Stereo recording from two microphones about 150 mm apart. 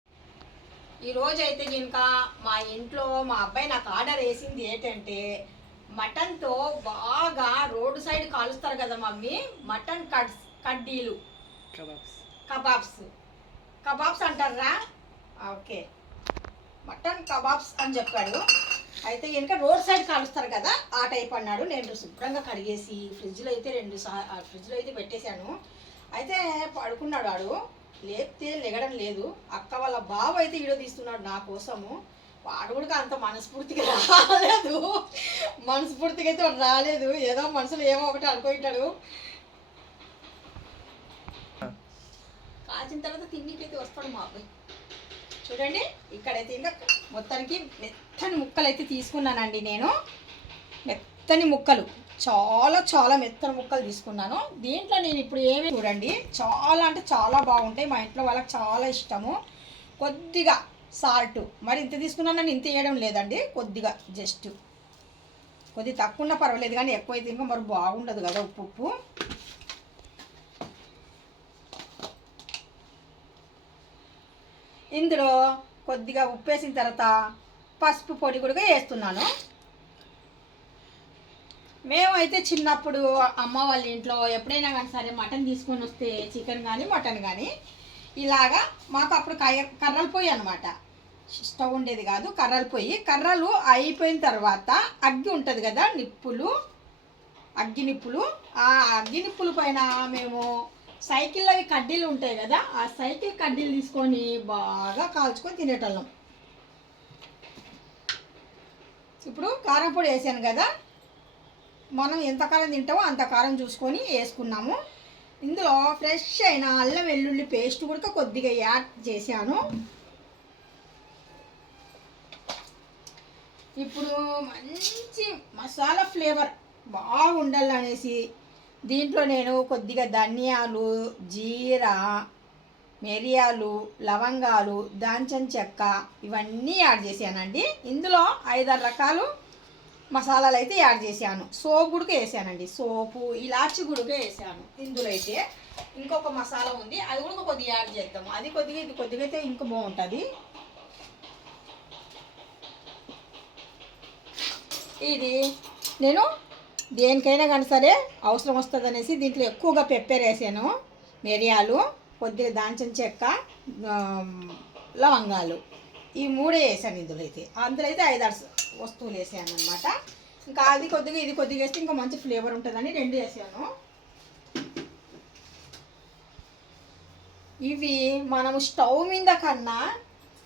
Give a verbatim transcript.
ఈ రోజు అయితే ఇంకా మా ఇంట్లో మా అబ్బాయి నాకు ఆర్డర్ వేసింది ఏంటంటే మటన్తో బాగా రోడ్ సైడ్ కాలుస్తారు కదా మమ్మీ, మటన్ కట్స్ కడ్డీలు కబాబ్స్ కబాబ్స్ కబాబ్స్ అంటారా? ఓకే, మటన్ కబాబ్స్ అని చెప్పాడు. అయితే ఇంకా రోడ్ సైడ్ కాలుస్తారు కదా ఆ టైప్ అన్నాడు. నేను శుభ్రంగా కడిగేసి ఫ్రిడ్జ్లో అయితే రెండు సా ఫ్రిడ్జ్లో అయితే పెట్టేశాను. అయితే పడుకున్నాడు వాడు, లేపితే లెగడం లేదు. అక్క వాళ్ళ బాబు అయితే వీడియో తీస్తున్నాడు నా కోసము. వాడు కూడా అంత మనస్ఫూర్తిగా రాలేదు, మనస్ఫూర్తిగా అయితే వాడు రాలేదు, ఏదో మనసులో ఏమో ఒకటి అనుకుంటాడు. కాల్చిన తర్వాత తిండికైతే వస్తాడు మా అబ్బాయి. చూడండి ఇక్కడైతే ఇంకా మొత్తానికి మెత్తని ముక్కలు అయితే తీసుకున్నానండి. నేను మెత్తని ముక్కలు చాలా చాలా మెత్తని ముక్కలు తీసుకున్నాను. దీంట్లో నేను ఇప్పుడు ఏమి చూడండి చాలా అంటే చాలా బాగుంటాయి. మా ఇంట్లో వాళ్ళకి చాలా ఇష్టము. కొద్దిగా సాల్ట్, మరి ఇంత తీసుకున్నాను ఇంత వేయడం లేదండి, కొద్దిగా జస్ట్ కొద్దిగా తక్కువ ఉన్నా పర్వాలేదు, కానీ ఎక్కువైతే ఇంకా మరి బాగుండదు కదా ఉప్పు ఉప్పు. ఇందులో కొద్దిగా ఉప్పు వేసిన తర్వాత పసుపు పొడి కూడా వేస్తున్నాను. మేమైతే చిన్నప్పుడు అమ్మ వాళ్ళ ఇంట్లో ఎప్పుడైనా కానీ సరే మటన్ తీసుకొని వస్తే, చికెన్ కానీ మటన్ కానీ ఇలాగా మాకు అప్పుడు కర్ర కర్రల పొయ్యి అనమాట, స్టవ్ ఉండేది కాదు, కర్రల పొయ్యి. కర్రలు అయిపోయిన తర్వాత అగ్గి ఉంటుంది కదా, నిప్పులు, అగ్గి నిప్పులు, ఆ అగ్గి నిప్పుల పైన మేము సైకిల్ అవి కడ్డీలు ఉంటాయి కదా, ఆ సైకిల్ కడ్డీలు తీసుకొని బాగా కాల్చుకొని తినేటోళ్ళం. ఇప్పుడు కారం పొడి వేసాను కదా, మనం ఎంత కారం తింటామో అంత కారం చూసుకొని వేసుకున్నాము. ఇందులో ఫ్రెష్ అయిన అల్లం వెల్లుల్లి పేస్ట్ కూడా కొద్దిగా యాడ్ చేశాను. ఇప్పుడు మంచి మసాలా ఫ్లేవర్ బాగుండాలనేసి దీంట్లో నేను కొద్దిగా ధనియాలు, జీరా, మిరియాలు, లవంగాలు, దాల్చిన చెక్క ఇవన్నీ యాడ్ చేశానండి. ఇందులో ఐదారు రకాలు మసాలాలు అయితే యాడ్ చేశాను. సోపు గుడికే వేసానండి, సోపు, ఇలాచి గుడికే వేసాను. ఇందులో అయితే ఇంకొక మసాలా ఉంది, అది కూడా కొద్దిగా యాడ్ చేద్దాము. అది కొద్దిగా ఇది కొద్దిగా అయితే ఇంకా బాగుంటుంది. ఇది నేను దేనికైనా కానీ సరే అవసరం వస్తుంది అనేసి దీంట్లో ఎక్కువగా పెప్పర్ వేసాను. మిరియాలు, కొద్దిగా దాల్చిన చెక్క, లవంగాలు, ఈ మూడే వేసాను ఇందులో అయితే. అందులో అయితే ఐదారు వస్తువులు వేసాను అనమాట. ఇంకా అది కొద్దిగా ఇది కొద్దిగా వేస్తే ఇంకా మంచి ఫ్లేవర్ ఉంటుందని రెండు వేసాను. ఇవి మనము స్టవ్ మీద కన్నా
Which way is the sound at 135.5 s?
30° right (ahead or behind).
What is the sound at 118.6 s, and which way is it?
A woman's voice, 65° right (ahead or behind).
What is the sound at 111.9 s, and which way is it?
A woman's voice, 45° right (ahead or behind).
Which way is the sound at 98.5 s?
40° right (ahead or behind).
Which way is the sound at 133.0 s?
30° right (ahead or behind).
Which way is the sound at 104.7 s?
65° right (ahead or behind).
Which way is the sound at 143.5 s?
Centre (ahead or behind).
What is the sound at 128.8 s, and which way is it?
A woman's voice, 30° right (ahead or behind).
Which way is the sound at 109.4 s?
40° right (ahead or behind).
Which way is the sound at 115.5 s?
50° right (ahead or behind).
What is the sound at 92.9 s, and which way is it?
A woman's voice, 35° right (ahead or behind).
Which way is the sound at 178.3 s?
25° right (ahead or behind).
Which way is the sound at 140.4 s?
25° right (ahead or behind).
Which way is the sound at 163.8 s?
35° right (ahead or behind).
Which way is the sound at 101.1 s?
50° right (ahead or behind).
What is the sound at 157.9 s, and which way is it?
Speech, 35° right (ahead or behind).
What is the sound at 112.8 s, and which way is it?
A woman's voice, 45° right (ahead or behind).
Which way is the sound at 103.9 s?
50° right (ahead or behind).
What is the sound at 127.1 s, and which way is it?
A woman's voice, 55° right (ahead or behind).